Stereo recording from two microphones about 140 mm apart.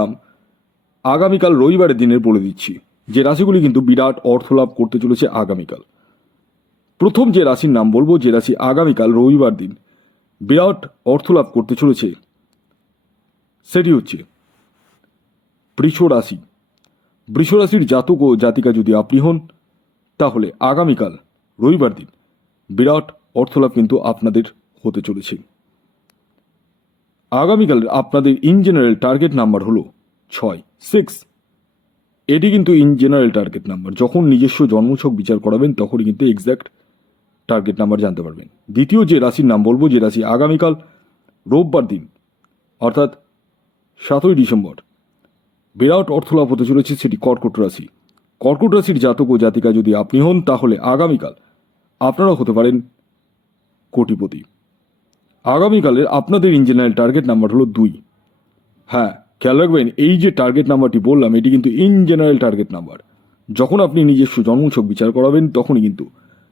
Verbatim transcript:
আগামীকাল রবিবারের দিনের বলে দিচ্ছি যে রাশিগুলি কিন্তু বিরাট অর্থ লাভ করতে চলেছে আগামীকাল। প্রথম যে রাশির নাম বলবো, যে রাশি আগামীকাল রবিবার দিন বিরাট অর্থ লাভ করতে চলেছে, সেটি হচ্ছে বৃষ রাশি। বৃষ রাশির জাতক ও জাতিকা যদি আপনি হন, তাহলে আগামীকাল রবিবার দিন বিরাট অর্থলাভ কিন্তু আপনাদের হতে চলেছে। আগামীকালের আপনাদের ইন জেনারেল টার্গেট নাম্বার হলো ছয় সিক্স। এটি কিন্তু ইন জেনারেল টার্গেট নাম্বার। যখন নিজস্ব জন্মছক বিচার করাবেন তখনই কিন্তু এক্স্যাক্ট টার্গেট নাম্বার জানতে পারবেন। দ্বিতীয় যে রাশির নাম বলবো, যে রাশি আগামীকাল রোববার দিন অর্থাৎ সাতই ডিসেম্বর বিরাট অর্থলাভ হতে চলেছে, সেটি কর্কট রাশি। কর্কট রাশির জাতক ও জাতিকা যদি আপনি হন, তাহলে আগামীকাল আপনারা হতে পারেন কোটিপতি। আগামীকালের আপনাদের ইন জেনারেল টার্গেট নাম্বার হলো দুই। হ্যাঁ, খেয়াল রাখবেন, এই যে টার্গেট নাম্বারটি বললাম এটি কিন্তু ইন জেনারেল টার্গেট নাম্বার। যখন আপনি নিজস্ব জন্মছক বিচার করাবেন তখনই কিন্তু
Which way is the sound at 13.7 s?
35° left (ahead or behind).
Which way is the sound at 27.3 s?
35° left (ahead or behind).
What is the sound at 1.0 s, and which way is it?
Speech, 35° left (ahead or behind).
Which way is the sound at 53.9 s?
35° left (ahead or behind).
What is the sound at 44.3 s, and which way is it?
Speech, 35° left (ahead or behind).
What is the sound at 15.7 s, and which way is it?
A man's voice, 35° left (ahead or behind).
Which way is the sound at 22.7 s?
35° left (ahead or behind).